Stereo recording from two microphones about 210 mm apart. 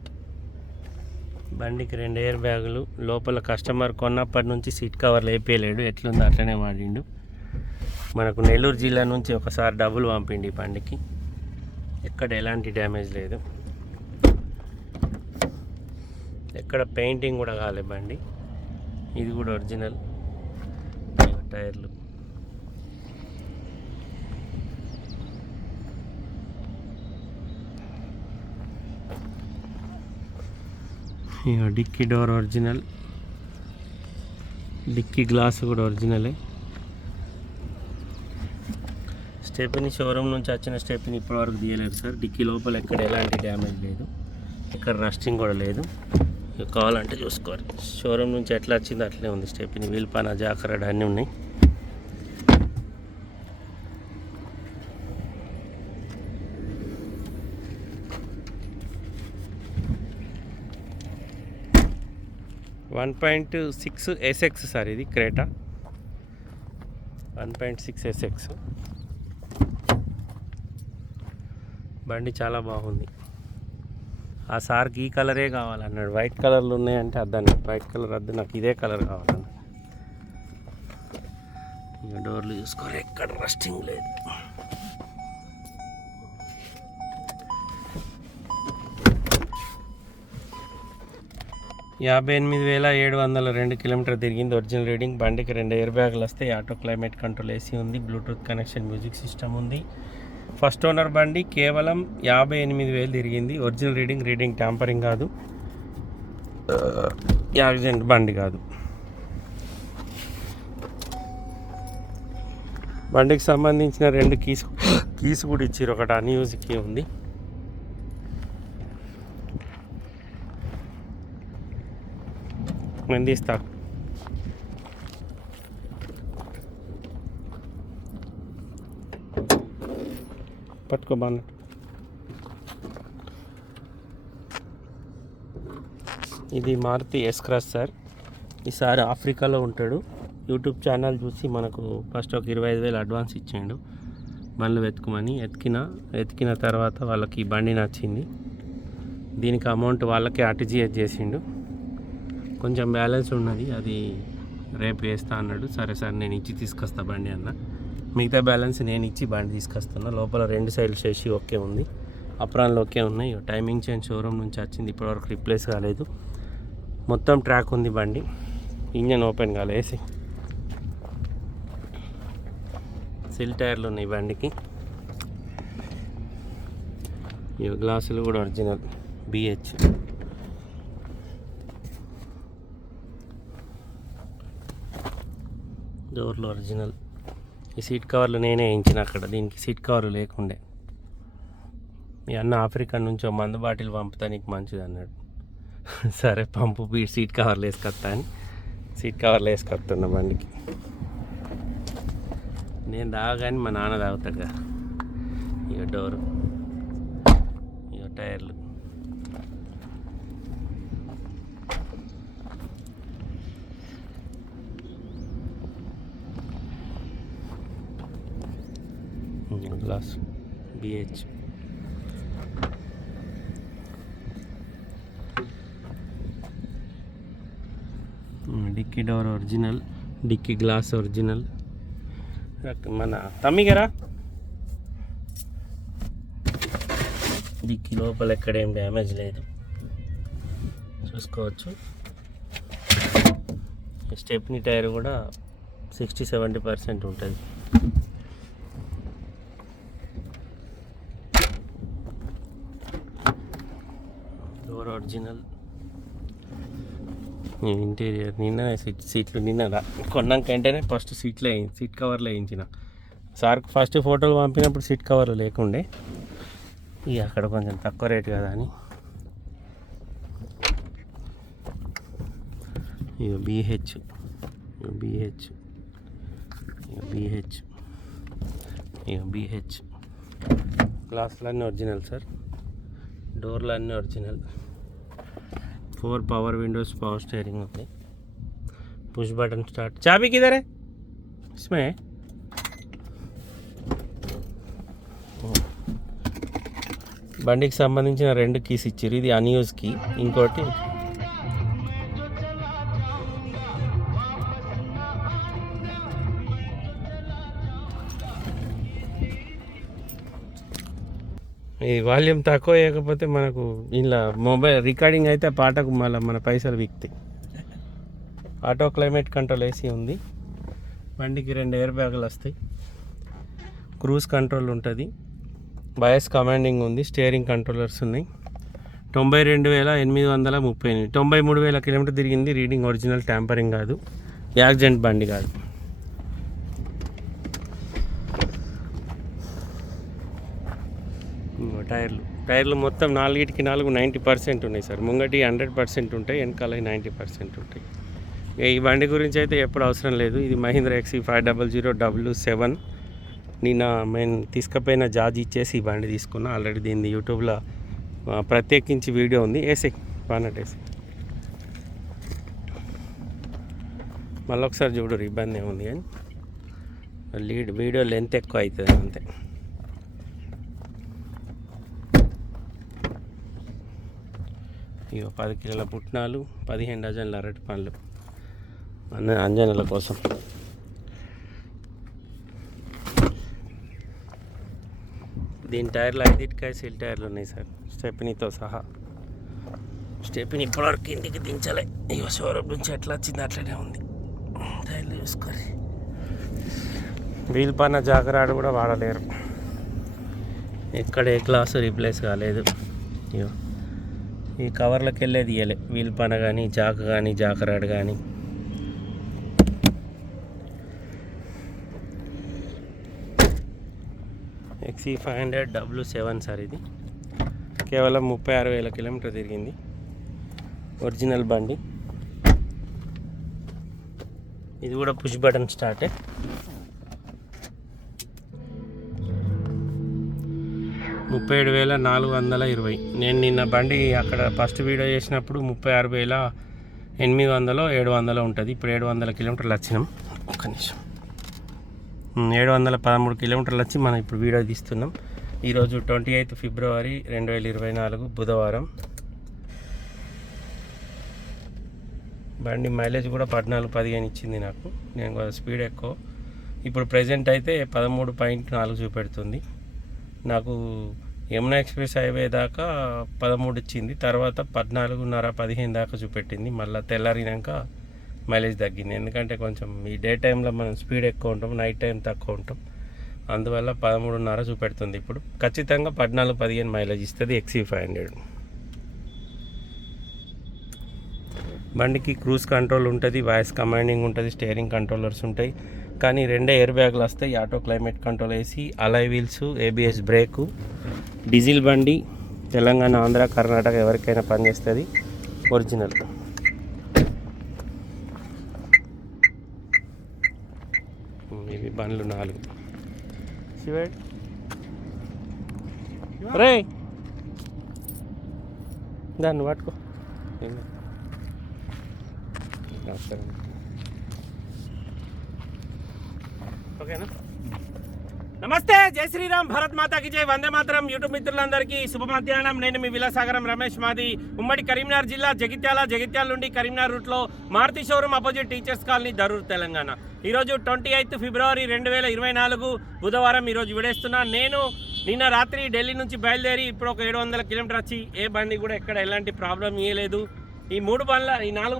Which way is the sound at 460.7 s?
5° left (ahead or behind).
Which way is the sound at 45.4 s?
15° right (ahead or behind).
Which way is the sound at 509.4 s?
10° right (ahead or behind).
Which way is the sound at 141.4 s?
10° right (ahead or behind).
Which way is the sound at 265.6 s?
5° right (ahead or behind).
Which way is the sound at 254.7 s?
10° right (ahead or behind).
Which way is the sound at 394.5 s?
Centre (ahead or behind).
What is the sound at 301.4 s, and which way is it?
Music, 55° right (ahead or behind).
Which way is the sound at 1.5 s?
10° right (ahead or behind).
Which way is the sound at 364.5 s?
10° right (ahead or behind).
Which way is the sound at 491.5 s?
5° left (ahead or behind).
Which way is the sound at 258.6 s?
20° right (ahead or behind).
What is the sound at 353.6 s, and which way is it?
Speech, 5° right (ahead or behind).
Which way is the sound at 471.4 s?
10° left (ahead or behind).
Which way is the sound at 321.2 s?
20° left (ahead or behind).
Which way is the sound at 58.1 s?
45° right (ahead or behind).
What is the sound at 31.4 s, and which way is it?
Speech, centre (ahead or behind).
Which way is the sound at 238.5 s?
10° left (ahead or behind).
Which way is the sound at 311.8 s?
Centre (ahead or behind).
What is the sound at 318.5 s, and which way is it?
Speech, 10° left (ahead or behind).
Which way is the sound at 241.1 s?
15° right (ahead or behind).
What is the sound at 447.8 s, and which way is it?
Speech, centre (ahead or behind).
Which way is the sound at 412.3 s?
15° right (ahead or behind).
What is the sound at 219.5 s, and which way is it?
Speech, 5° right (ahead or behind).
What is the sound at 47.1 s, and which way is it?
Speech, 5° left (ahead or behind).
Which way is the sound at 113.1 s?
20° right (ahead or behind).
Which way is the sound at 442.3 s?
10° right (ahead or behind).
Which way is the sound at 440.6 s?
25° right (ahead or behind).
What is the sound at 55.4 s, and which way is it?
Vehicle, 40° left (ahead or behind).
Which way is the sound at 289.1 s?
Centre (ahead or behind).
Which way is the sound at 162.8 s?
Centre (ahead or behind).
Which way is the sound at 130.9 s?
25° left (ahead or behind).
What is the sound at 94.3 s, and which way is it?
Speech, 5° right (ahead or behind).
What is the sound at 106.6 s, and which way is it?
Speech, 10° right (ahead or behind).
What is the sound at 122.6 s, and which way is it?
Vehicle, 5° right (ahead or behind).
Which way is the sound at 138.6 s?
15° right (ahead or behind).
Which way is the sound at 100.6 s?
10° right (ahead or behind).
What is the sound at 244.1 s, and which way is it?
Speech, 5° left (ahead or behind).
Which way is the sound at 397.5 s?
10° right (ahead or behind).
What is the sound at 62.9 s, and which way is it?
Speech, centre (ahead or behind).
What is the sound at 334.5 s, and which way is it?
Speech, 20° right (ahead or behind).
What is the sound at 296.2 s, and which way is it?
Typing, 35° right (ahead or behind).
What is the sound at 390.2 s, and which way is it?
Speech, centre (ahead or behind).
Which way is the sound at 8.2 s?
10° right (ahead or behind).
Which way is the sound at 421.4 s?
20° right (ahead or behind).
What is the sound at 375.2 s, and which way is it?
Speech, 10° right (ahead or behind).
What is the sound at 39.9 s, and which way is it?
Speech, 5° right (ahead or behind).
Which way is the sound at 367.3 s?
5° left (ahead or behind).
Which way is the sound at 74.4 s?
10° right (ahead or behind).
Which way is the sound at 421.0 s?
10° right (ahead or behind).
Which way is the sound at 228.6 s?
5° right (ahead or behind).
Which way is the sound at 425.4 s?
15° left (ahead or behind).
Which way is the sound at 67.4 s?
Centre (ahead or behind).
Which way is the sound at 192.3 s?
5° right (ahead or behind).